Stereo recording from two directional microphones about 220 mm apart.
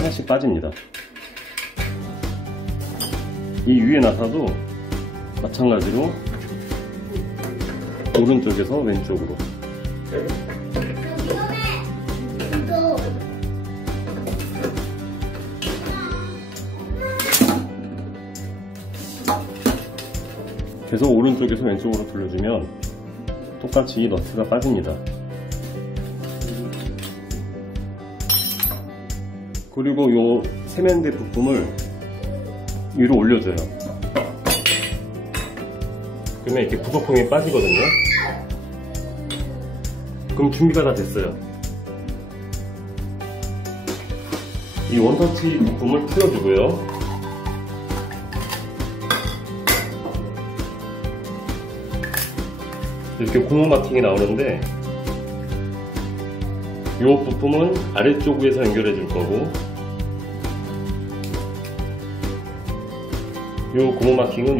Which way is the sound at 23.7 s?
20° left (ahead or behind).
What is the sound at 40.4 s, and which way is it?
Speech, 5° left (ahead or behind).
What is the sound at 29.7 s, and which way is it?
Speech, 15° left (ahead or behind).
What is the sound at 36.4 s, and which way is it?
Speech, centre (ahead or behind).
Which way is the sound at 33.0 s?
15° left (ahead or behind).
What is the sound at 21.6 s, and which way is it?
Speech, 15° left (ahead or behind).